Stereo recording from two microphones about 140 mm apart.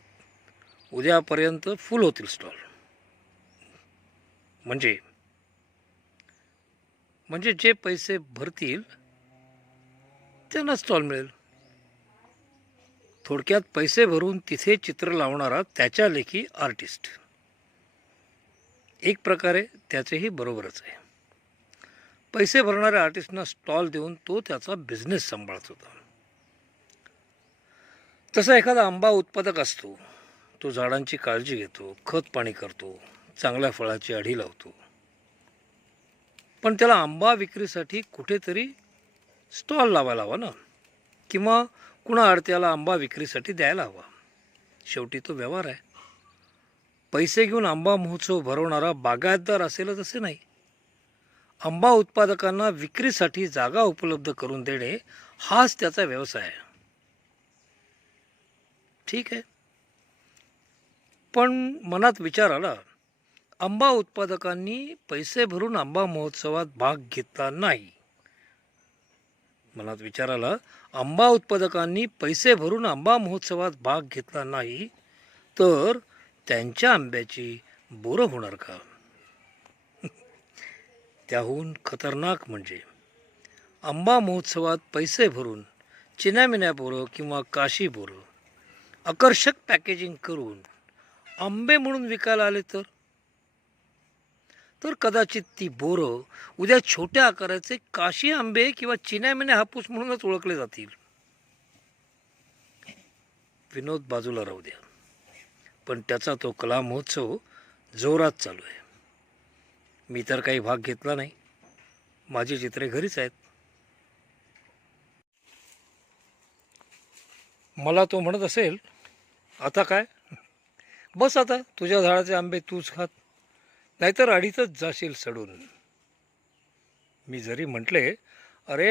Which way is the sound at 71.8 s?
25° right (ahead or behind).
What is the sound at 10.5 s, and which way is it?
A man's voice, 25° right (ahead or behind).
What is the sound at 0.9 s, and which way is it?
A man's voice, 25° right (ahead or behind).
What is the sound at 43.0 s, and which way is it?
Speech, 20° right (ahead or behind).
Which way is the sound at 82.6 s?
25° right (ahead or behind).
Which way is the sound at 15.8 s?
20° right (ahead or behind).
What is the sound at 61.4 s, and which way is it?
Speech, 20° right (ahead or behind).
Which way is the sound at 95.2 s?
30° right (ahead or behind).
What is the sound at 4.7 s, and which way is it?
A man's voice, 20° right (ahead or behind).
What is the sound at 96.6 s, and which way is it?
Speech, 15° right (ahead or behind).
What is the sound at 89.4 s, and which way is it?
Speech, centre (ahead or behind).